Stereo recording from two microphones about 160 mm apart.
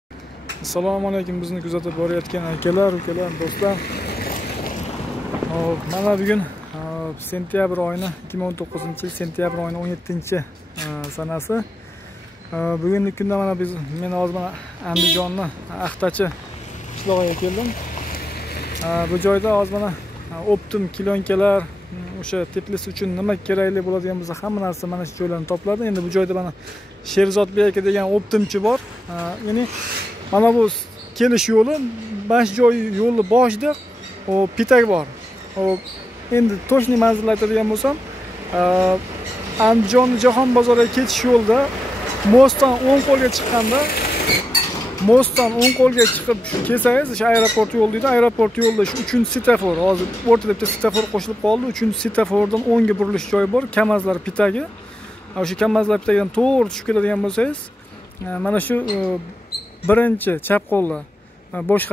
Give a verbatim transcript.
Assalomu alaykum, bizni kuzatib borayotgan akalar, ukalar, do'stlar. Hop, mana bugun sentyabr oyini ikki ming o'n to'qqizinchi yil sentyabr oyini o'n yettinchi sanasi. Bugungi kunda mana biz men hozir mana Andijonni Axtachi qishlog'iga keldim. Bu joyda hozir mana optim kilonkalar, o'sha teplisi uchun nima kerakli bo'ladigan bo'lsa, hamma narsa mana shu joylarni topladim. Endi bu joyda mana Sherzodbek aka degan optimchi bor. Ya'ni mana bu kelish yo'li, bash joy yo'li boshida o pitak bor. O endi to'shni manzilni aytadigan bo'lsam, Andijon Jahon bozoriga ketish yo'lida mostdan o'ng qo'lga chiqqanda, mostdan o'ng qo'lga chiqib kelsangiz, o'sha aeroport yo'li deydi. Aeroport yo'lida shu uchinchi svetofor, hozir o'rtada bitta svetofor qo'shilib qoldi. uchinchi svetofordan o'ngga burilish joyi bor, Kamazlar pitagi. O'sha Kamazlar pitagidan to'g'ri tushib keladigan bo'lsangiz, mana shu birinchi chap qo'lda boshqa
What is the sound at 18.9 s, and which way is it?
Speech, 10° left (ahead or behind).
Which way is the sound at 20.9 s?
10° left (ahead or behind).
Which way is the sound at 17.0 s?
55° left (ahead or behind).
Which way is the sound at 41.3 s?
Centre (ahead or behind).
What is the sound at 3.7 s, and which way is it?
Vehicle, 85° left.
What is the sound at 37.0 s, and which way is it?
Speech, 5° left (ahead or behind).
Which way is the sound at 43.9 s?
70° left (ahead or behind).